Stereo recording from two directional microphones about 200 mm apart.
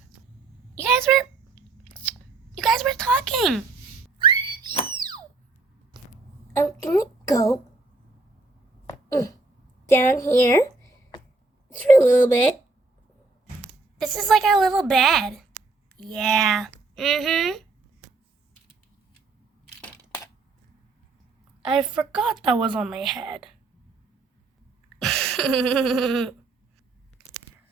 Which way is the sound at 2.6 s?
Centre (ahead or behind).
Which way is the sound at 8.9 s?
15° left (ahead or behind).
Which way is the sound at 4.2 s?
25° right (ahead or behind).